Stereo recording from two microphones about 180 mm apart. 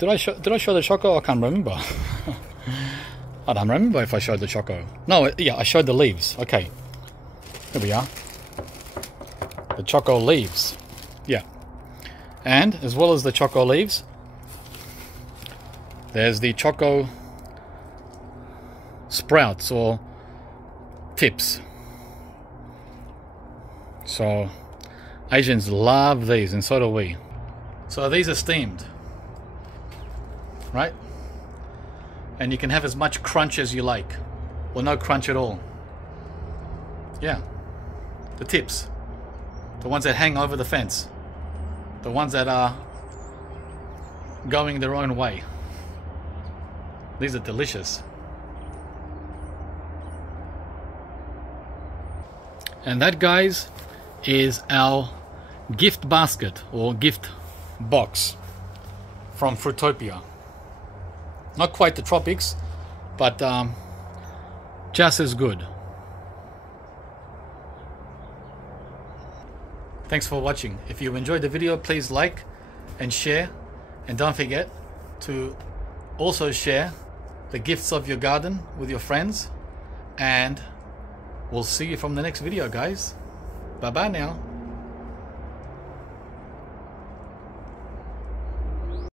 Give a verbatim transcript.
Did I show, did I show the Choco? I can't remember. I don't remember if I showed the Choco. No, yeah, I showed the leaves. Okay. Here we are. The Choco leaves. Yeah. And, as well as the Choco leaves, there's the Choco sprouts or tips. So, Asians love these, and so do we. So these are steamed, right? And you can have as much crunch as you like, or no crunch at all. Yeah, the tips, the ones that hang over the fence, the ones that are going their own way. These are delicious. And that, guys, is our gift basket or gift box from Fruitopia. Not quite the tropics, but um, just as good. Thanks for watching. If you enjoyed the video, please like and share, and don't forget to also share the gifts of your garden with your friends, and we'll see you from the next video, guys. Bye bye now.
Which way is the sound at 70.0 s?
Centre (ahead or behind).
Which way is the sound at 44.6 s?
5° right (ahead or behind).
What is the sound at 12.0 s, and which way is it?
Speech, centre (ahead or behind).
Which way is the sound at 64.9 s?
Centre (ahead or behind).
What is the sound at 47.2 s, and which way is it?
Speech, centre (ahead or behind).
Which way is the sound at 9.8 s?
Centre (ahead or behind).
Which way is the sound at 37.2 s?
Centre (ahead or behind).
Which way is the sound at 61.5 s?
Centre (ahead or behind).